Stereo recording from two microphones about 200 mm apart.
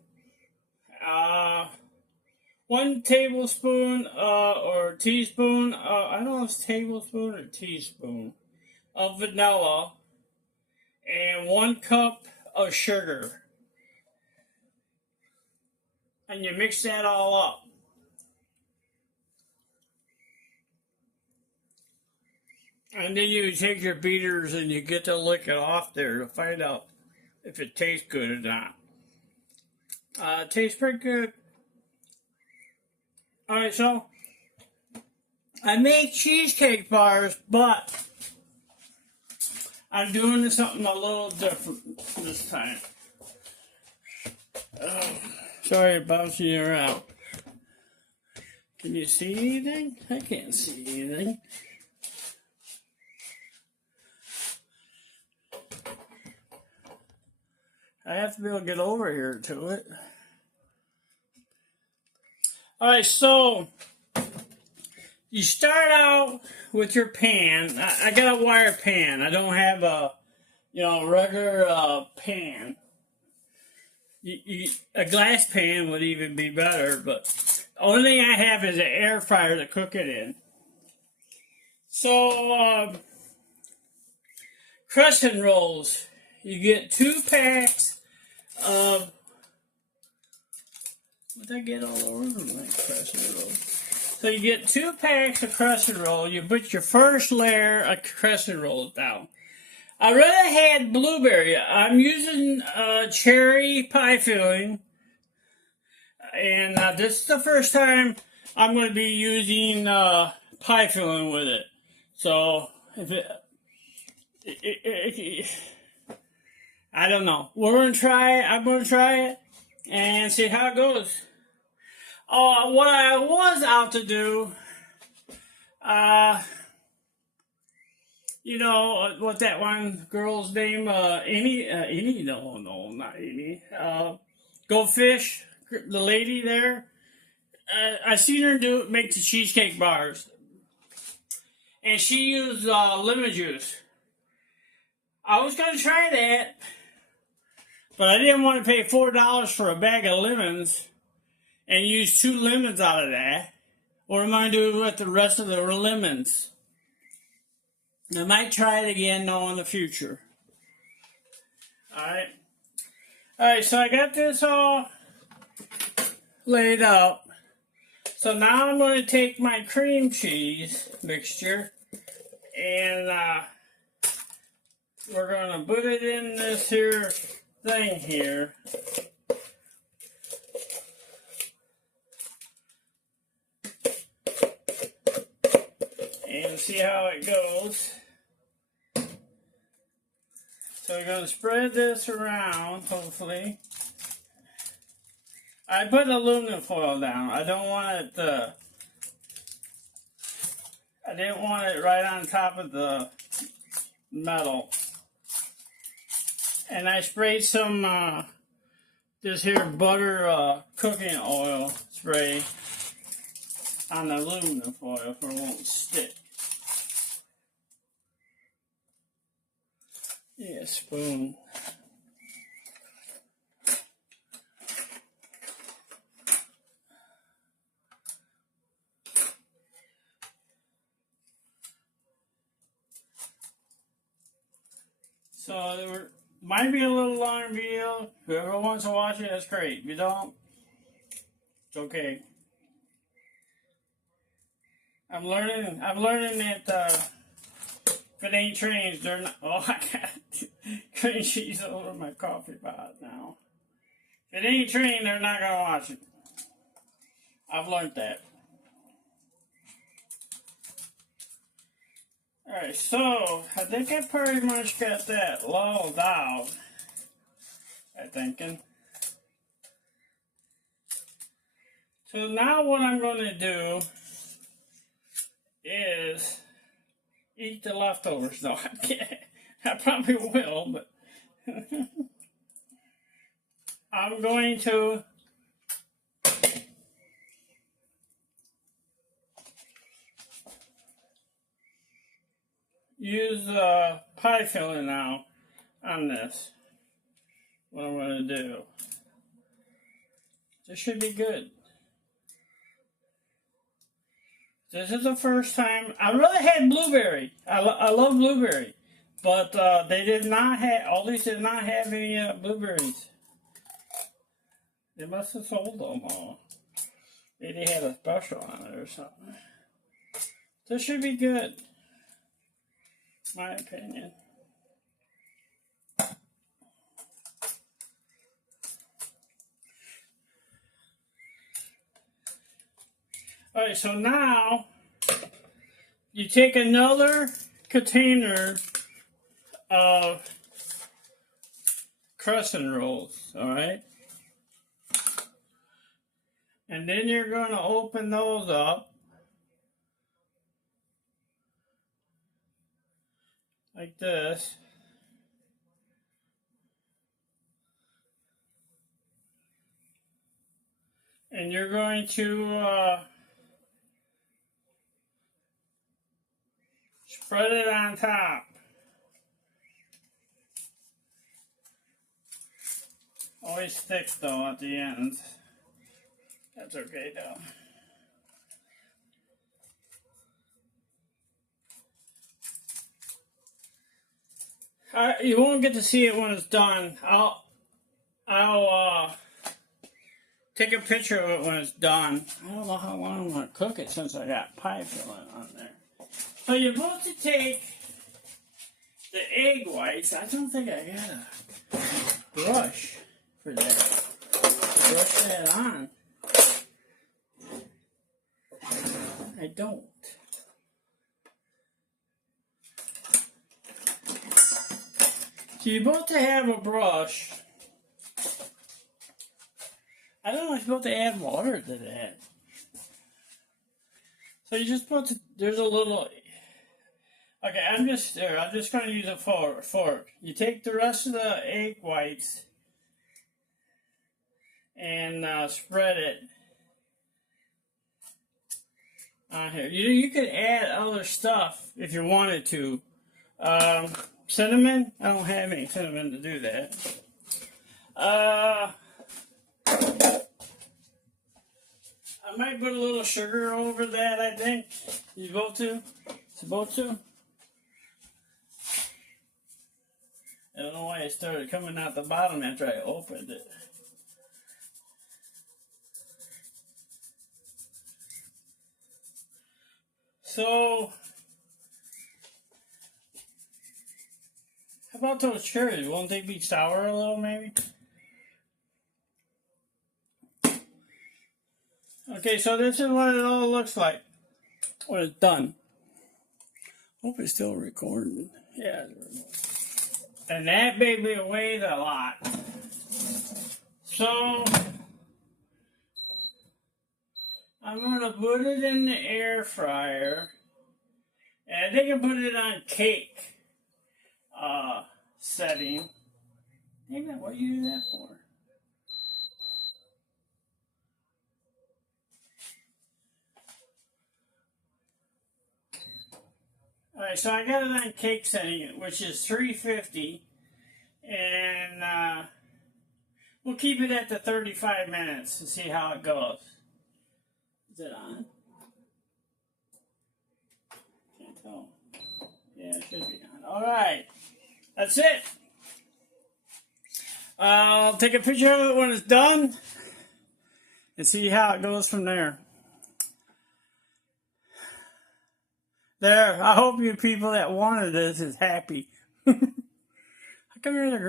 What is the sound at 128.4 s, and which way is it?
Speech, 45° left (ahead or behind).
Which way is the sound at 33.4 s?
55° left (ahead or behind).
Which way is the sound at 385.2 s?
50° left (ahead or behind).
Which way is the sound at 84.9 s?
60° left (ahead or behind).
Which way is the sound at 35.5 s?
55° left (ahead or behind).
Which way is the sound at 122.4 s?
55° left (ahead or behind).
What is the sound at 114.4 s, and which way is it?
Speech, 35° left (ahead or behind).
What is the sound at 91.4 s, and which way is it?
Music, 60° left (ahead or behind).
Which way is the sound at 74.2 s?
60° left (ahead or behind).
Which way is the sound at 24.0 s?
55° left (ahead or behind).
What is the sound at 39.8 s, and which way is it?
Speech, 50° left (ahead or behind).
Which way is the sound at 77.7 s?
60° left (ahead or behind).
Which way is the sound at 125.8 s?
45° left (ahead or behind).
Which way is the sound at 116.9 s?
40° left (ahead or behind).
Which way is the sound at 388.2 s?
50° left (ahead or behind).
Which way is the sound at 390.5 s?
60° left (ahead or behind).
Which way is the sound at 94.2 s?
55° left (ahead or behind).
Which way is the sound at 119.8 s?
60° left (ahead or behind).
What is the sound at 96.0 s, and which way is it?
Speech, 50° left (ahead or behind).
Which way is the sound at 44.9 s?
55° left (ahead or behind).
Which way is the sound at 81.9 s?
40° left (ahead or behind).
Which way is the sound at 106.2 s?
60° left (ahead or behind).